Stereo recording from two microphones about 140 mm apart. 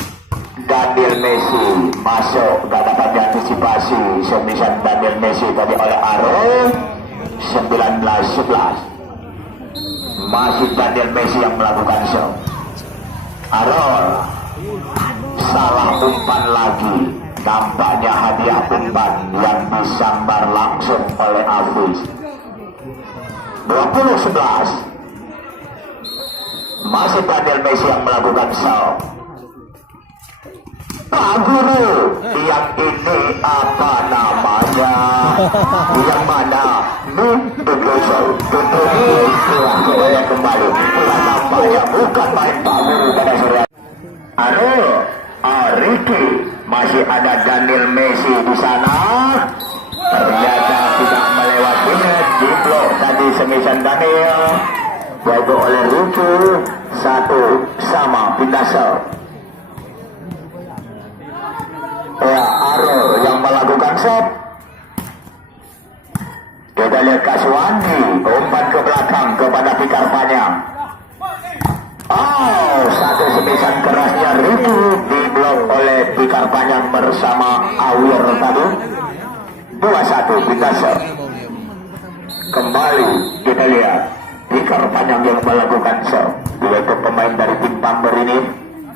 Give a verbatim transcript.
Daniel Messi masuk, gak dapat diantisipasi semisan Daniel Messi tadi oleh Aaron. Sembilan belas sebelas masih Daniel Messi yang melakukan show. Aaron salah umpan lagi, nampaknya hadiah umpan yang disambar langsung oleh Hafiz. Dua puluh sebelas masih Daniel Messi yang melakukan show. Pak Guru, yang ini apa namanya? Yang mana? Betul, betul, setelah kembali, telah nampaknya bukan main Pak Guru pada sore. Halo, Ariki, masih ada Daniel Messi di sana. Ternyata tidak melewatinya, diblok tadi semisan Daniel. Jago oleh Ricky, satu sama pindah show. Ya, Aro yang melakukan shot. Kita lihat Kaswandi, umpan ke belakang kepada Pikar Panjang. Oh, satu semisan kerasnya Ricky diblok oleh Pikar Panjang bersama Awir tadi. Dua satu pindah shot. Kembali kita lihat Pikar Panjang yang melakukan shot. Yaitu pemain dari tim Pamber ini.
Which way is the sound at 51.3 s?
30° right (ahead or behind).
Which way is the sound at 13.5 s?
40° right (ahead or behind).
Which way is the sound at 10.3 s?
40° right (ahead or behind).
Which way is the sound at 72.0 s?
30° right (ahead or behind).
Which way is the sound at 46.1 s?
40° right (ahead or behind).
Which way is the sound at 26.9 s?
35° right (ahead or behind).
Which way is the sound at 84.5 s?
45° right (ahead or behind).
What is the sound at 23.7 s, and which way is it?
Music, 35° right (ahead or behind).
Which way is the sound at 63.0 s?
35° right (ahead or behind).